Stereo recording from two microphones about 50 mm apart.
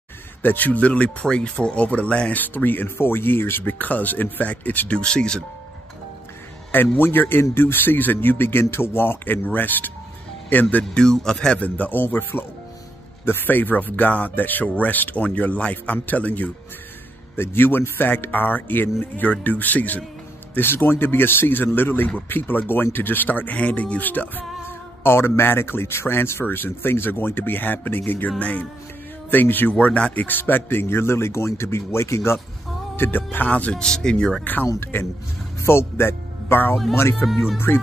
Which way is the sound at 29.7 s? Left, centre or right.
Left.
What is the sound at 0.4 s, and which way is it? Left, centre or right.
Speech, left.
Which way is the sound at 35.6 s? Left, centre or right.
Left.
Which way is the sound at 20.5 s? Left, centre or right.
Left.